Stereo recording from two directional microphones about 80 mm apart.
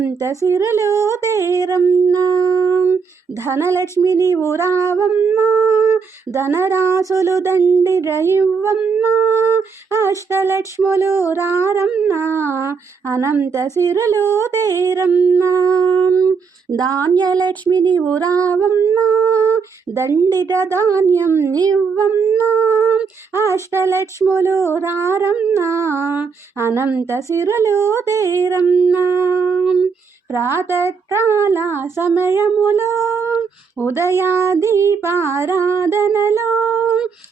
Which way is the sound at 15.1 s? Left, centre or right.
Right.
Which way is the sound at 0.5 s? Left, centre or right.
Right.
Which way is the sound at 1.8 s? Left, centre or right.
Right.